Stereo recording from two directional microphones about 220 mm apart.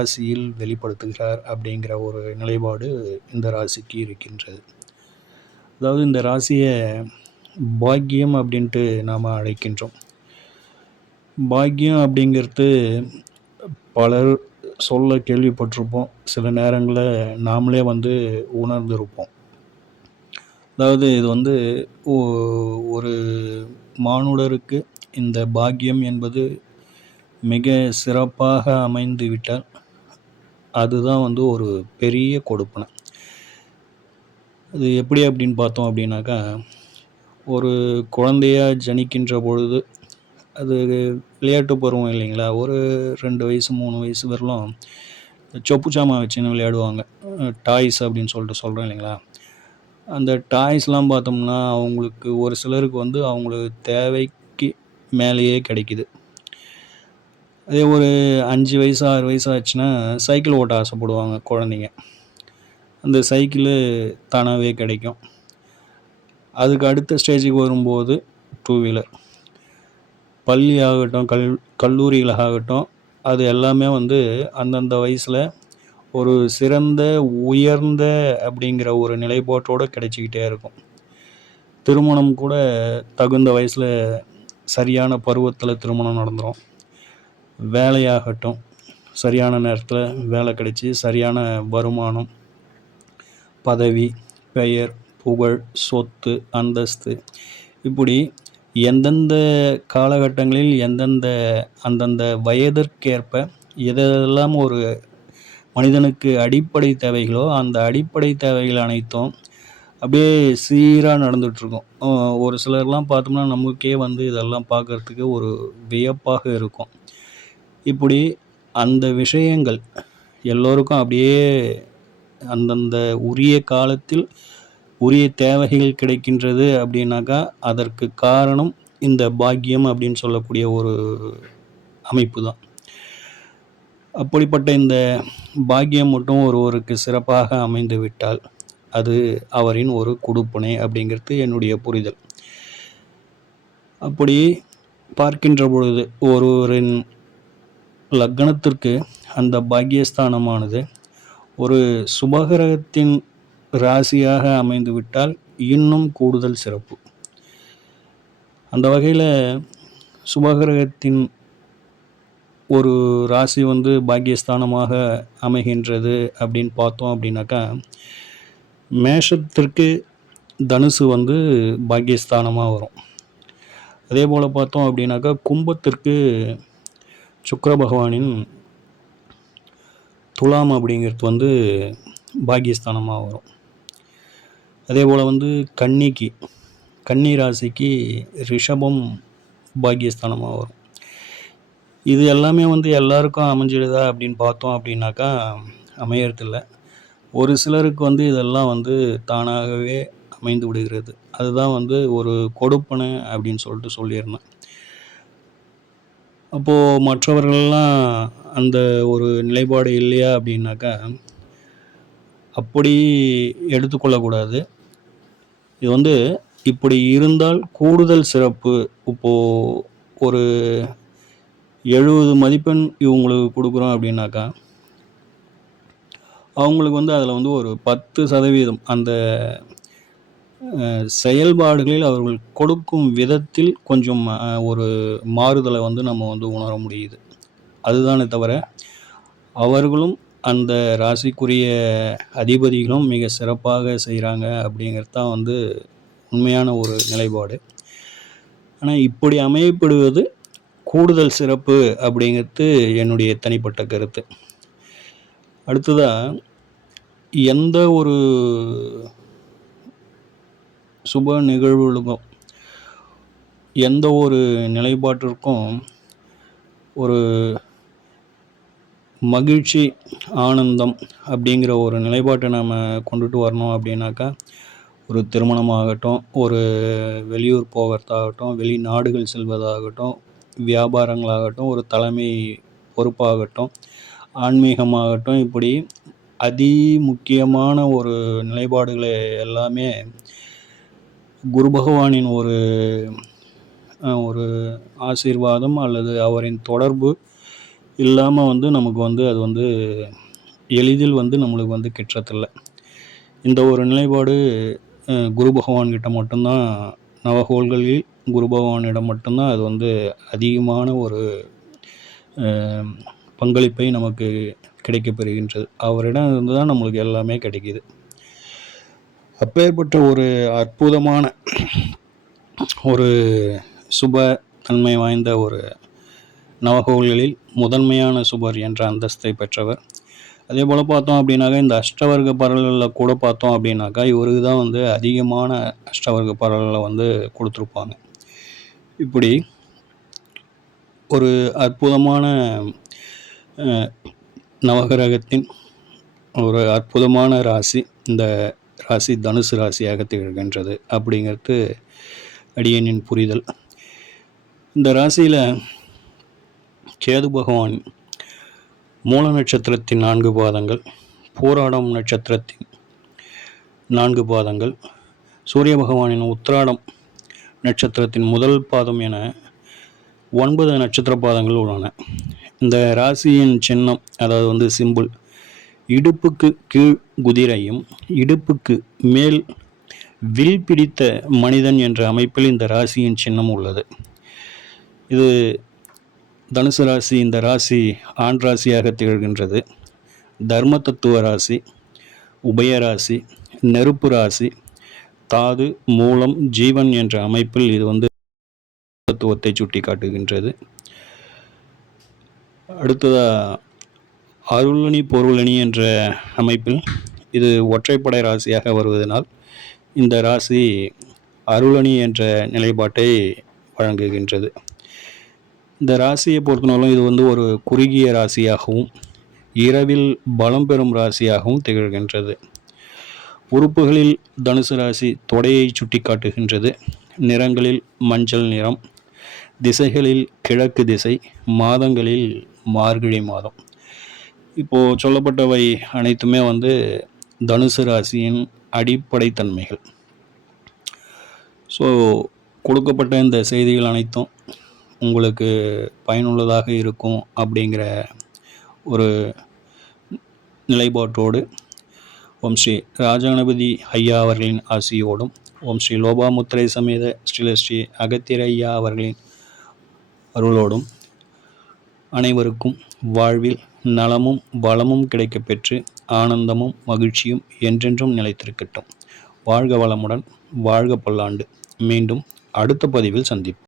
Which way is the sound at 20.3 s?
25° right (ahead or behind).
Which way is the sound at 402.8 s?
35° right (ahead or behind).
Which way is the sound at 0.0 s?
30° right (ahead or behind).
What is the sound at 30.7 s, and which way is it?
Speech, 25° right (ahead or behind).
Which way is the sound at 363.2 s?
30° right (ahead or behind).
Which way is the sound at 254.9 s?
25° right (ahead or behind).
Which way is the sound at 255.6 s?
25° right (ahead or behind).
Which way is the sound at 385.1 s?
35° right (ahead or behind).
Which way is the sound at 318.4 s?
30° right (ahead or behind).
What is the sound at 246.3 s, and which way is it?
Cutlery, 20° right (ahead or behind).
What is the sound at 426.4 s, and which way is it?
Speech, 35° right (ahead or behind).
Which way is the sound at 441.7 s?
30° right (ahead or behind).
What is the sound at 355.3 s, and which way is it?
Speech, 30° right (ahead or behind).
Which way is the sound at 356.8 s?
30° right (ahead or behind).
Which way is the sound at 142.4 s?
25° right (ahead or behind).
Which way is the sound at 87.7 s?
25° right (ahead or behind).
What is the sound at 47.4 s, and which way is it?
Speech, 25° right (ahead or behind).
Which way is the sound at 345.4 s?
20° right (ahead or behind).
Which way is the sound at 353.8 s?
30° right (ahead or behind).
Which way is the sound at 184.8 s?
25° right (ahead or behind).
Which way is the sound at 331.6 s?
25° right (ahead or behind).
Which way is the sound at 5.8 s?
20° right (ahead or behind).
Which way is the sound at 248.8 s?
25° right (ahead or behind).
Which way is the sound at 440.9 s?
30° right (ahead or behind).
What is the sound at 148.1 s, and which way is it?
Speech, 25° right (ahead or behind).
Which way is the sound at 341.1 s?
30° right (ahead or behind).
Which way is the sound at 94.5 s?
25° right (ahead or behind).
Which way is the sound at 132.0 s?
20° right (ahead or behind).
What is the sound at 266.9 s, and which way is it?
Speech, 25° right (ahead or behind).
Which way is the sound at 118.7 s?
20° right (ahead or behind).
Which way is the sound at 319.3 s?
35° right (ahead or behind).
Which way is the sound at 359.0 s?
20° right (ahead or behind).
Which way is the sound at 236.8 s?
25° right (ahead or behind).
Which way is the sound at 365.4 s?
30° right (ahead or behind).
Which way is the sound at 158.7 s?
25° right (ahead or behind).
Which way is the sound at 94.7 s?
25° right (ahead or behind).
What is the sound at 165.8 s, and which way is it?
Speech, 25° right (ahead or behind).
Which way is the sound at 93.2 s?
20° right (ahead or behind).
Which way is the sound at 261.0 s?
20° right (ahead or behind).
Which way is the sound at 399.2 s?
35° right (ahead or behind).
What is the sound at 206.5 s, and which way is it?
Speech, 25° right (ahead or behind).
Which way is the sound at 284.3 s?
20° right (ahead or behind).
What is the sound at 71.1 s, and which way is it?
Speech, 25° right (ahead or behind).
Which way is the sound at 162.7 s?
25° right (ahead or behind).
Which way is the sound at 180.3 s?
25° right (ahead or behind).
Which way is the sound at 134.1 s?
25° right (ahead or behind).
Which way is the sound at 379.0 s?
30° right (ahead or behind).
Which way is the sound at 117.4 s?
20° right (ahead or behind).